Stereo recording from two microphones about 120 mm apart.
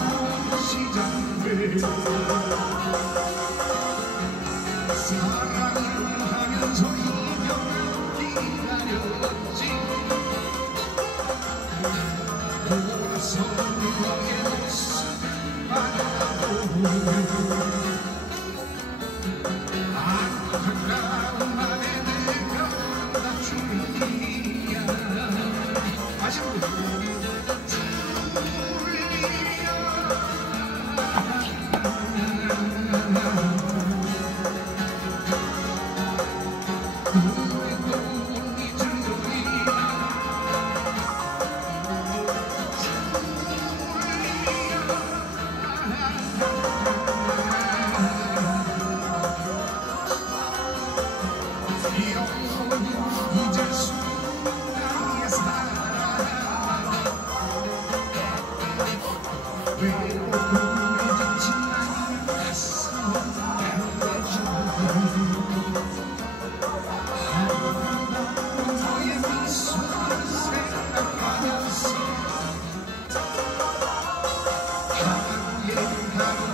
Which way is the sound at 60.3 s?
20° left (ahead or behind).